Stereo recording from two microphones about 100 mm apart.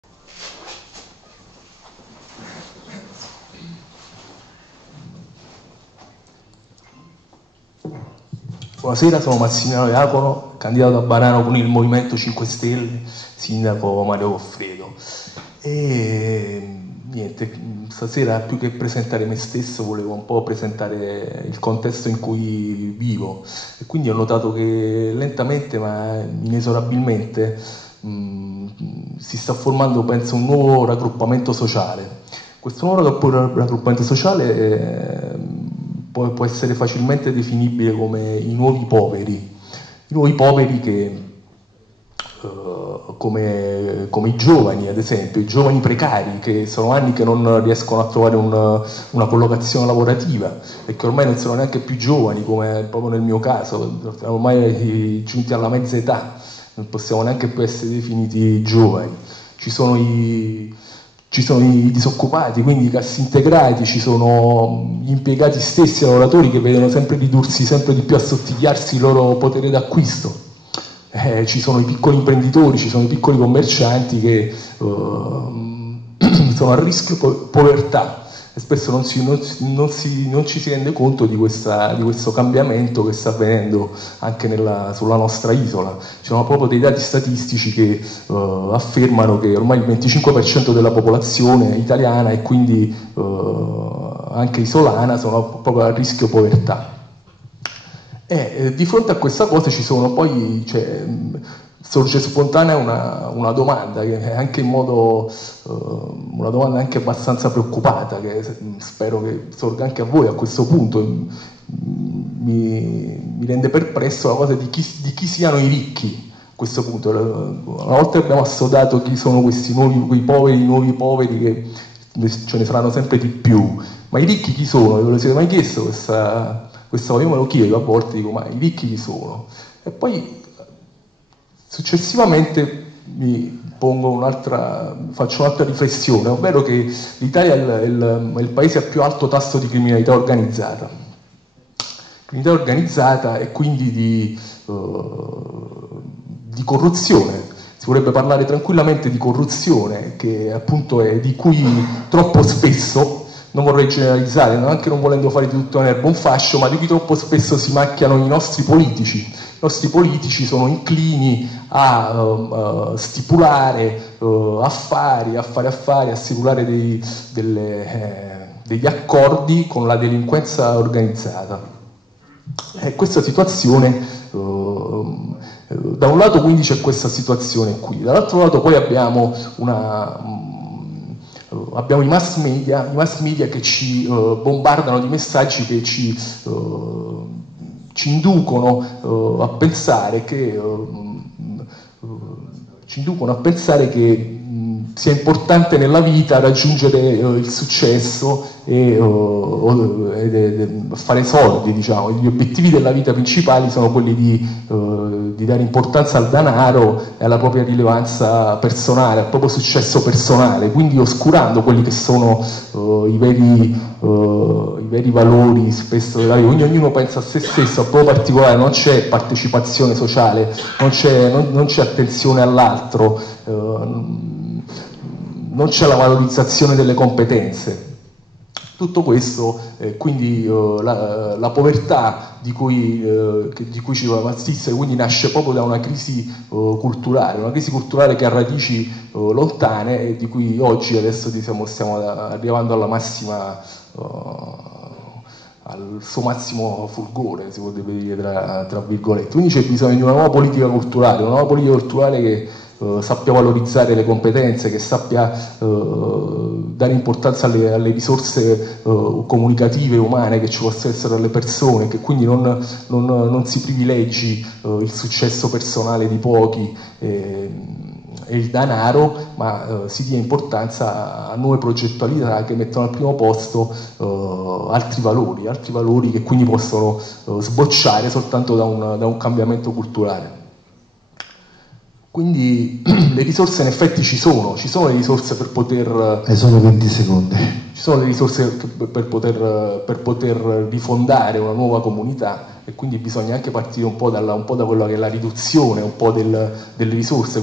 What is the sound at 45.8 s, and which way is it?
A man's voice, 45° left (ahead or behind).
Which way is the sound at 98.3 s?
45° left (ahead or behind).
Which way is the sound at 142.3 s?
45° left (ahead or behind).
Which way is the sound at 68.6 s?
45° left (ahead or behind).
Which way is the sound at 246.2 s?
45° left (ahead or behind).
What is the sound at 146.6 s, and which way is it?
A man's voice, 45° left (ahead or behind).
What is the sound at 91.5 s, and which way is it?
Speech, 45° left (ahead or behind).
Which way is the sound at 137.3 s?
45° left (ahead or behind).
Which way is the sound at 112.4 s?
45° left (ahead or behind).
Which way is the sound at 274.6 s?
45° left (ahead or behind).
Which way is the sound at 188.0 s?
45° left (ahead or behind).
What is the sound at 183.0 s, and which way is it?
A man's voice, 45° left (ahead or behind).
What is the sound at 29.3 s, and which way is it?
Speech, 45° left (ahead or behind).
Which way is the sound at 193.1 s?
45° left (ahead or behind).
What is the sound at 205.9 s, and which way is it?
A man's voice, 45° left (ahead or behind).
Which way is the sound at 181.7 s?
45° left (ahead or behind).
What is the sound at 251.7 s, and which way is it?
A man's voice, 45° left (ahead or behind).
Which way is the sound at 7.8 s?
40° left (ahead or behind).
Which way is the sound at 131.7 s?
45° left (ahead or behind).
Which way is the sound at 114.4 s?
45° left (ahead or behind).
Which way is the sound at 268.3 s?
45° left (ahead or behind).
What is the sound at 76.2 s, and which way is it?
A man's voice, 45° left (ahead or behind).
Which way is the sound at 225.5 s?
45° left (ahead or behind).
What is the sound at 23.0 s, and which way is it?
Speech, 45° left (ahead or behind).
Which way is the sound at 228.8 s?
45° left (ahead or behind).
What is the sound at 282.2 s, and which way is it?
A man's voice, 45° left (ahead or behind).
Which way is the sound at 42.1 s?
40° left (ahead or behind).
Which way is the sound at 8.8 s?
45° left (ahead or behind).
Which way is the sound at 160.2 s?
45° left (ahead or behind).